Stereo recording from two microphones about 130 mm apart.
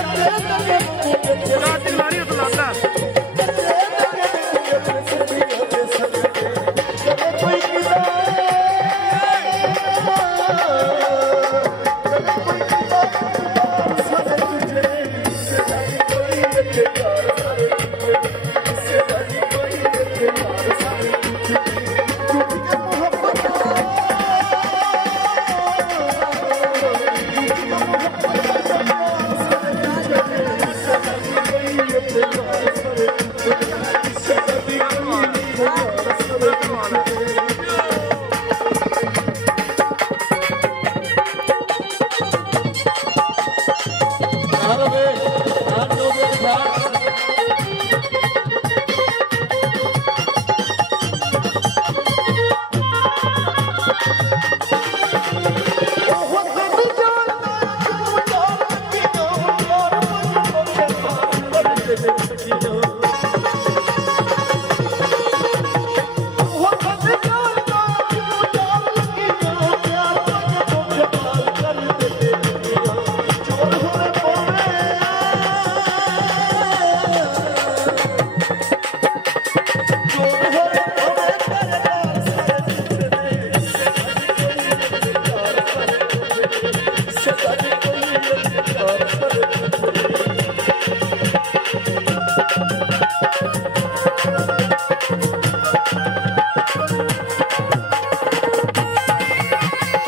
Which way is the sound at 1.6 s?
15° right (ahead or behind).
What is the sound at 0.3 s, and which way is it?
Speech, 45° right (ahead or behind).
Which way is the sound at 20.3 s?
40° right (ahead or behind).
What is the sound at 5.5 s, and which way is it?
Music, 40° right (ahead or behind).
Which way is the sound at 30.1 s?
35° right (ahead or behind).